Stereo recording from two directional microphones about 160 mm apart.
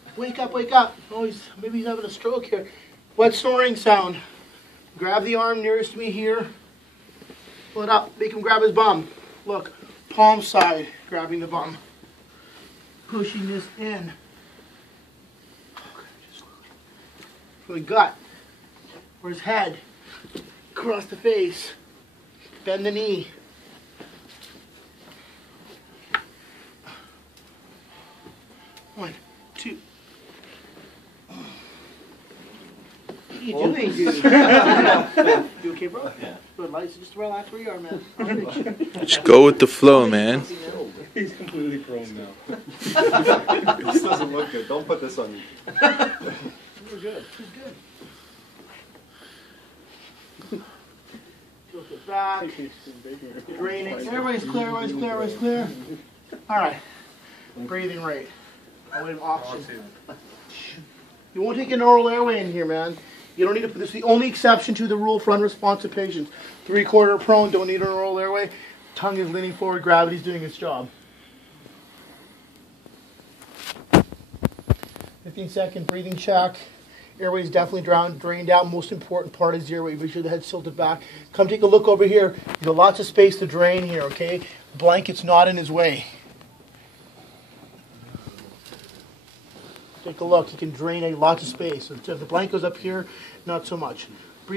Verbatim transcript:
Wake up, wake up. Oh, he's, maybe he's having a stroke here. What snoring sound? Grab the arm nearest me here. Pull it up. Make him grab his bum. Look, palm side, grabbing the bum. Pushing this in. For the gut. For his head. Across the face. Bend the knee. One, two. What are you oh. doing, dude? You okay, bro? Yeah. Good, just relax where you are, man. Just go with the flow, man. He's completely prone now. This doesn't look good. Don't put this on you. We're good. He's good. Tilt it back. Draining. Everybody's clear, everybody's clear, everybody's clear. All right. Breathing rate. I wait oxygen. You won't take an oral airway in here, man. You don't need to put this. Is the only exception to the rule for unresponsive patients. Three quarter prone, don't need an oral airway. Tongue is leaning forward, gravity's doing its job. fifteen second breathing check. Airway is definitely drowned, drained out. Most important part is the airway. Make sure the head's tilted back. Come take a look over here. You've got lots of space to drain here, okay? Blanket's not in his way. Take a look. You can drain a lot of space. So if the blanket goes up here, not so much.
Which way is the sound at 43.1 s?
40° left (ahead or behind).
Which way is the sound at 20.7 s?
5° right (ahead or behind).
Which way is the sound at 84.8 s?
55° right (ahead or behind).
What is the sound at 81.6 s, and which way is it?
Speech, 20° right (ahead or behind).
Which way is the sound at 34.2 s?
45° left (ahead or behind).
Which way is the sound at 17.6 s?
5° left (ahead or behind).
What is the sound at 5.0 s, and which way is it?
Speech, 15° left (ahead or behind).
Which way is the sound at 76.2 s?
55° right (ahead or behind).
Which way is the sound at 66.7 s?
55° right (ahead or behind).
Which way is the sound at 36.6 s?
Centre (ahead or behind).